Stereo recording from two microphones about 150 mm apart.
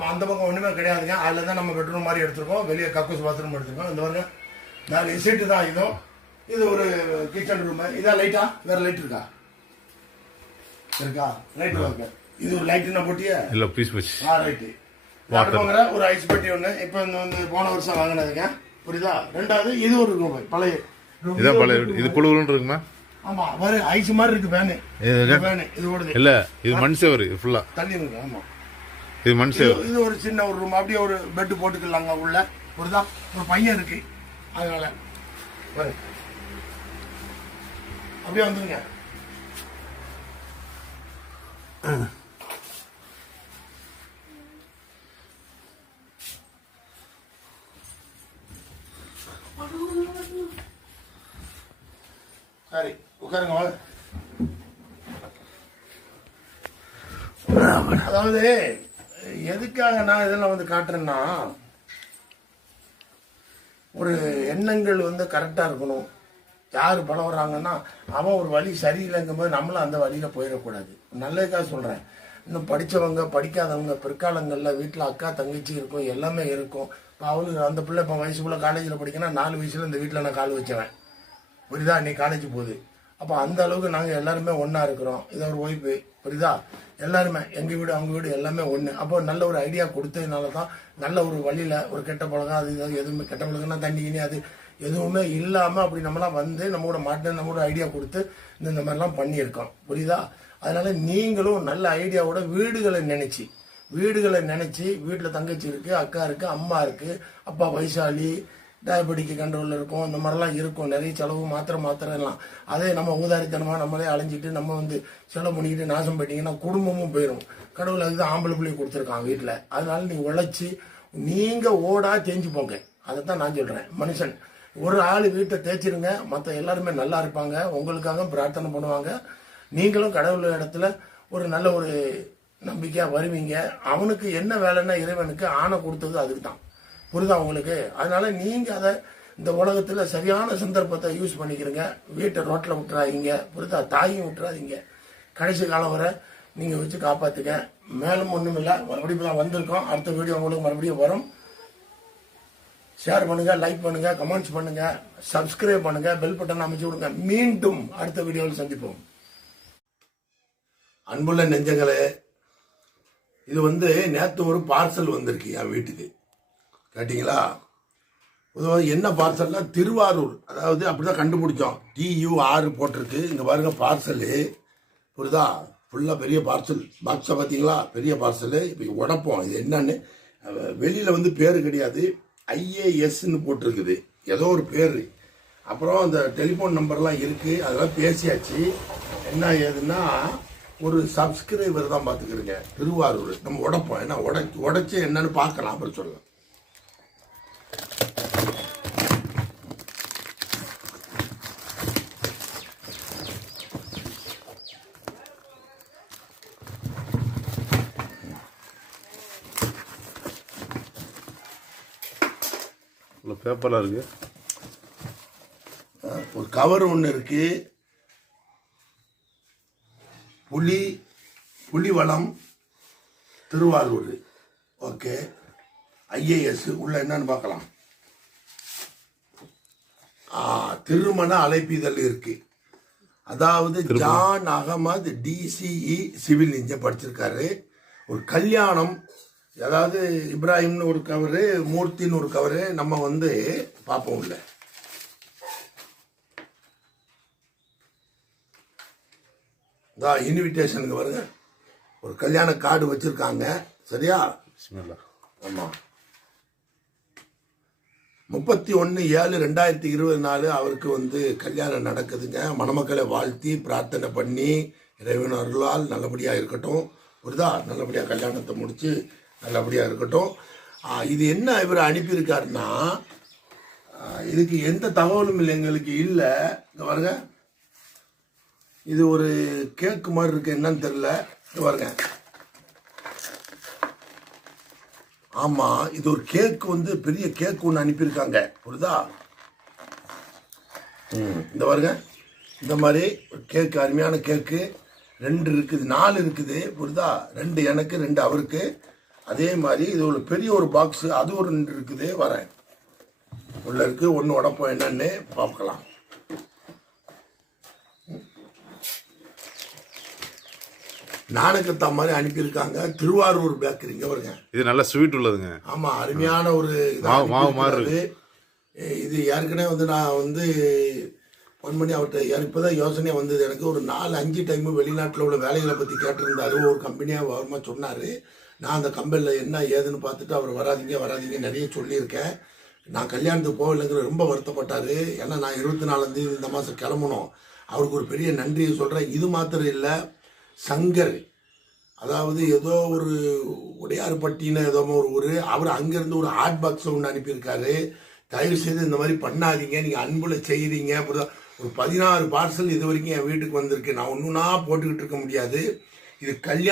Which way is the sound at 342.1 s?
Centre (ahead or behind).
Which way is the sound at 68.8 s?
20° right (ahead or behind).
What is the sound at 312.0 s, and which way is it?
A man's voice, centre (ahead or behind).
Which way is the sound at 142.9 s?
10° right (ahead or behind).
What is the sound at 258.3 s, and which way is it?
Speech, centre (ahead or behind).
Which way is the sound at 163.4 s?
10° right (ahead or behind).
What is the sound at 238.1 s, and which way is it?
A man's voice, 10° right (ahead or behind).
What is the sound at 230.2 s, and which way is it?
A man's voice, centre (ahead or behind).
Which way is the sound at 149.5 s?
20° right (ahead or behind).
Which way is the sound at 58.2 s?
Centre (ahead or behind).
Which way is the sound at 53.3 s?
Centre (ahead or behind).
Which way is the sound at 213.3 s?
Centre (ahead or behind).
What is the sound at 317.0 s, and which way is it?
A man's voice, centre (ahead or behind).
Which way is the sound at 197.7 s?
10° left (ahead or behind).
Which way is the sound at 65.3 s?
5° right (ahead or behind).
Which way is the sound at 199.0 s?
20° right (ahead or behind).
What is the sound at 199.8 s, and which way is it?
Computer keyboard, 10° right (ahead or behind).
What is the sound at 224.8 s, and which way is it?
A man's voice, centre (ahead or behind).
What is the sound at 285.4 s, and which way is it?
Speech, centre (ahead or behind).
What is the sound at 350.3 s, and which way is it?
A man's voice, 15° left (ahead or behind).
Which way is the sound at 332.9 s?
5° right (ahead or behind).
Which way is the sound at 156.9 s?
30° right (ahead or behind).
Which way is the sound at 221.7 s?
5° right (ahead or behind).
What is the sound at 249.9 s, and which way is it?
A man's voice, 5° right (ahead or behind).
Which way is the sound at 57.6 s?
15° right (ahead or behind).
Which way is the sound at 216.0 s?
Centre (ahead or behind).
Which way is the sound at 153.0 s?
20° right (ahead or behind).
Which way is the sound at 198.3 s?
10° right (ahead or behind).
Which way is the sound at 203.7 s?
15° left (ahead or behind).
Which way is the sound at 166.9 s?
5° right (ahead or behind).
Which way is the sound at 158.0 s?
10° right (ahead or behind).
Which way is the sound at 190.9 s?
15° right (ahead or behind).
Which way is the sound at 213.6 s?
5° right (ahead or behind).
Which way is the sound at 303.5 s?
15° left (ahead or behind).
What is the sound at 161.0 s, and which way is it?
A man's voice, 5° right (ahead or behind).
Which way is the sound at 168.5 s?
Centre (ahead or behind).